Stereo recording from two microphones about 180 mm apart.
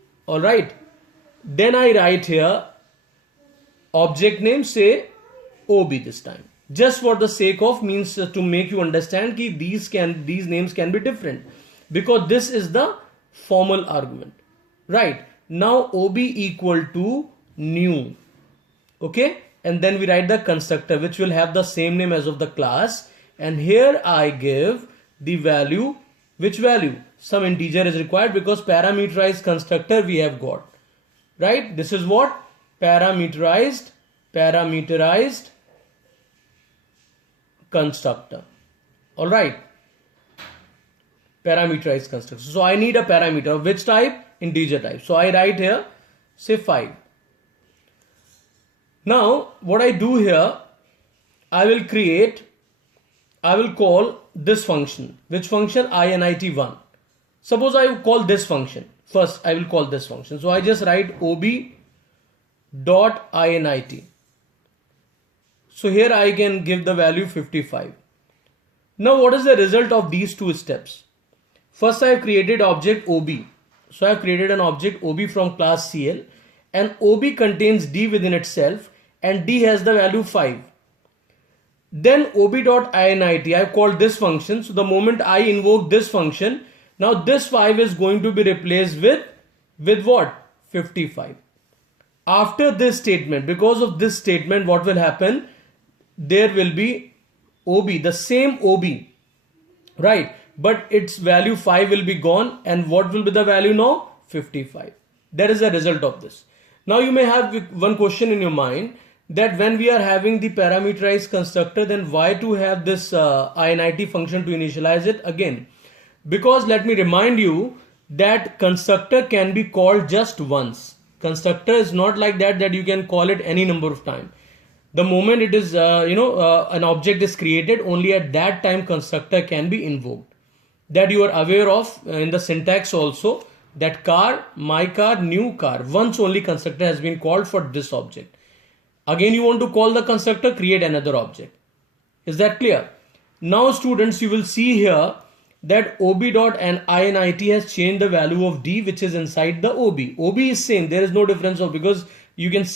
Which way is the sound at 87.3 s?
45° left (ahead or behind).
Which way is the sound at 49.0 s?
45° left (ahead or behind).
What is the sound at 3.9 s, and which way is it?
Speech, 45° left (ahead or behind).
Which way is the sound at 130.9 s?
40° left (ahead or behind).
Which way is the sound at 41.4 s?
45° left (ahead or behind).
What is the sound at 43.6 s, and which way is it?
Speech, 45° left (ahead or behind).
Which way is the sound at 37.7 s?
45° left (ahead or behind).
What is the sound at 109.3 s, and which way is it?
Speech, 40° left (ahead or behind).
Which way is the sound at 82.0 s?
45° left (ahead or behind).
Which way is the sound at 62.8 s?
45° left (ahead or behind).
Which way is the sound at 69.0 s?
45° left (ahead or behind).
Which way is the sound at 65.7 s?
45° left (ahead or behind).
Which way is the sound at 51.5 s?
45° left (ahead or behind).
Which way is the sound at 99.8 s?
45° left (ahead or behind).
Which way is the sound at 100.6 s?
45° left (ahead or behind).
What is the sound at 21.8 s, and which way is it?
Speech, 45° left (ahead or behind).